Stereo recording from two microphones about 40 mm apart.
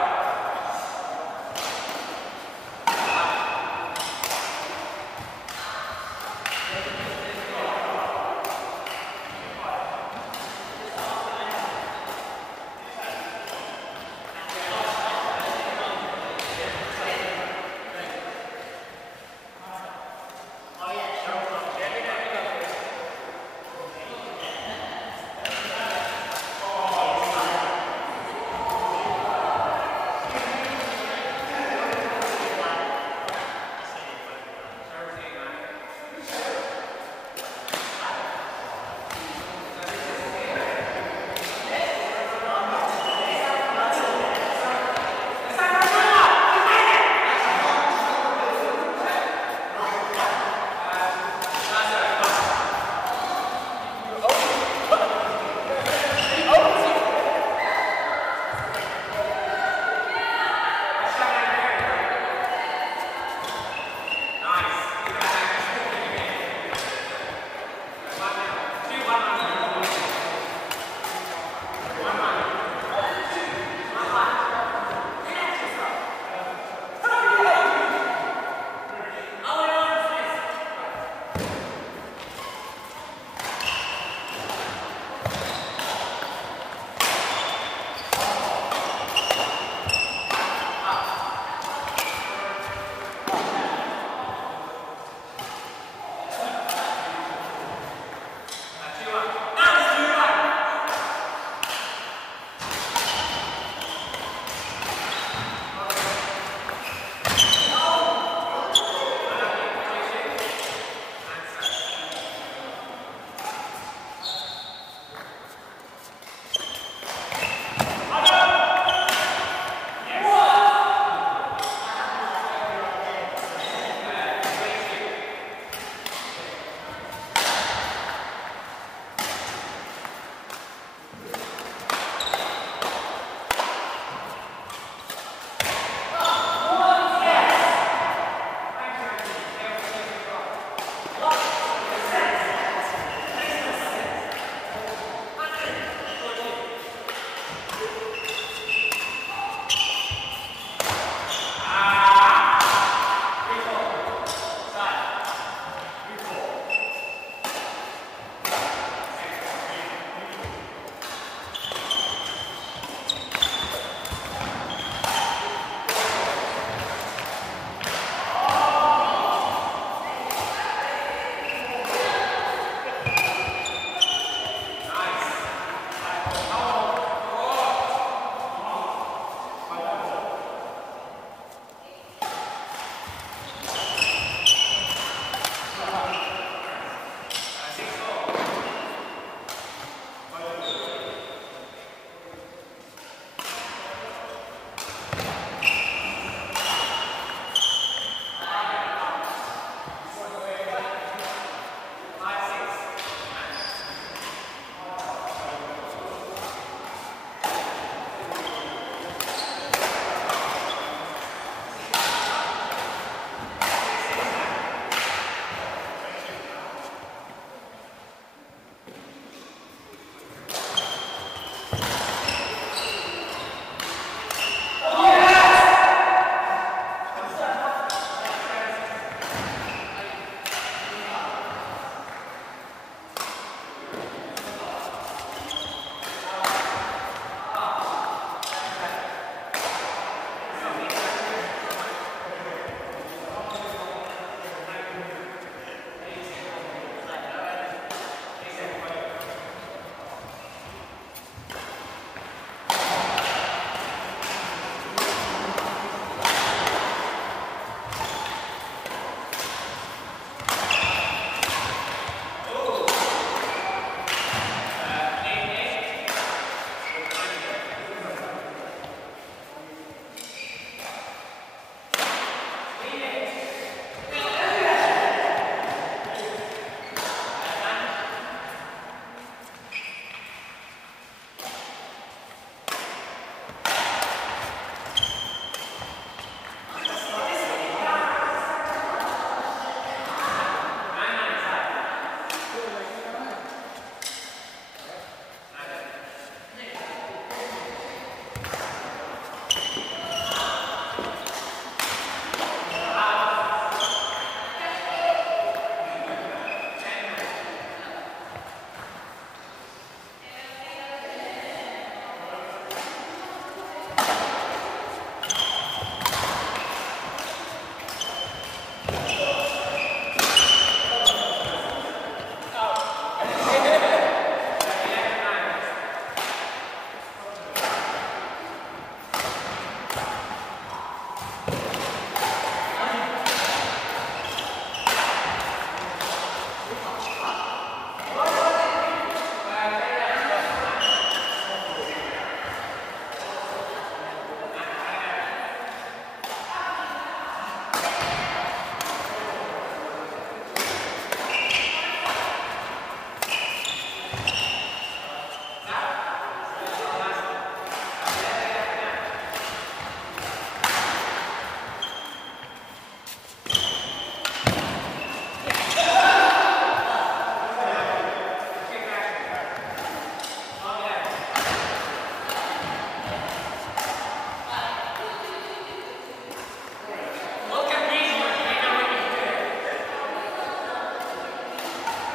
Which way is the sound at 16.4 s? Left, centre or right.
Centre.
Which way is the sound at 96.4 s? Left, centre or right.
Centre.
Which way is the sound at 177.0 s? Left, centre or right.
Centre.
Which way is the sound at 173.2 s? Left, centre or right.
Centre.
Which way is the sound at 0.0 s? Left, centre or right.
Centre.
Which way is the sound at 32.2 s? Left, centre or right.
Centre.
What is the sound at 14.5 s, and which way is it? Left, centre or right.
Basketball bounce, centre.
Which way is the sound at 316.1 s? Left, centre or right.
Centre.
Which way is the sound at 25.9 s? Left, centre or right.
Centre.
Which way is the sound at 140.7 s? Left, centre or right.
Centre.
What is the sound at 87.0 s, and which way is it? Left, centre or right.
Basketball bounce, centre.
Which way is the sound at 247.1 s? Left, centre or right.
Centre.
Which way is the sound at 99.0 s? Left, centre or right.
Centre.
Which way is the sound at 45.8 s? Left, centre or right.
Centre.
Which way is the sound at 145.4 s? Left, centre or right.
Centre.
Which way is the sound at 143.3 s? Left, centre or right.
Centre.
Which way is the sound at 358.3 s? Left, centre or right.
Centre.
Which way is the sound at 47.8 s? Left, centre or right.
Centre.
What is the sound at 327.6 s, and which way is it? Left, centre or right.
Thump, centre.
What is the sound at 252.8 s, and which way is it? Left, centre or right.
Thump, centre.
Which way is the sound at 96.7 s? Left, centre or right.
Centre.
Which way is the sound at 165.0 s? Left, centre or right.
Centre.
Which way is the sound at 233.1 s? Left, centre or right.
Centre.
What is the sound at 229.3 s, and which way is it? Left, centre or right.
Basketball bounce, centre.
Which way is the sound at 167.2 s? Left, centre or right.
Centre.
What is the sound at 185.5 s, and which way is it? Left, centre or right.
Basketball bounce, centre.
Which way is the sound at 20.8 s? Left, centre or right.
Centre.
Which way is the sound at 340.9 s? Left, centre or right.
Centre.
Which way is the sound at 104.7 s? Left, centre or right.
Centre.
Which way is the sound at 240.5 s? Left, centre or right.
Centre.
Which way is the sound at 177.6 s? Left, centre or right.
Centre.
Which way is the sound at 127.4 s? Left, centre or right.
Centre.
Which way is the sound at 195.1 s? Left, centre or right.
Centre.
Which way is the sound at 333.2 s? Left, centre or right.
Centre.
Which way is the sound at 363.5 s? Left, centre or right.
Centre.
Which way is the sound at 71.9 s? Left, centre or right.
Centre.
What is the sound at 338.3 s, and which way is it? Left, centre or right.
Basketball bounce, centre.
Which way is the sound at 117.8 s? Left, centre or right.
Centre.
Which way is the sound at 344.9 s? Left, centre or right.
Centre.